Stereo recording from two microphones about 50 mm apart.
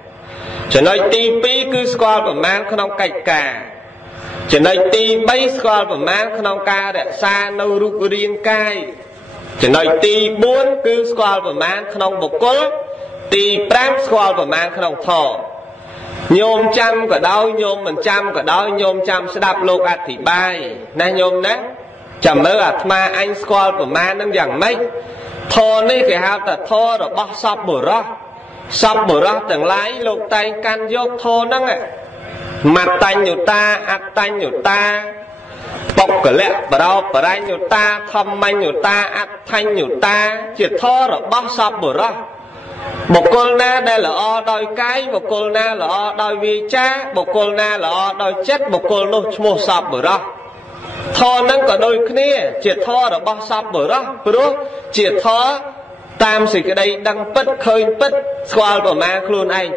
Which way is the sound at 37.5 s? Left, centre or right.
Left.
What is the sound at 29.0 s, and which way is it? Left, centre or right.
A man's voice, centre.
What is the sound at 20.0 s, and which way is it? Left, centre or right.
A man's voice, left.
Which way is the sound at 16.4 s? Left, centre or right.
Left.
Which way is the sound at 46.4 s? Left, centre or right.
Left.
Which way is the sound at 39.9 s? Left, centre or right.
Left.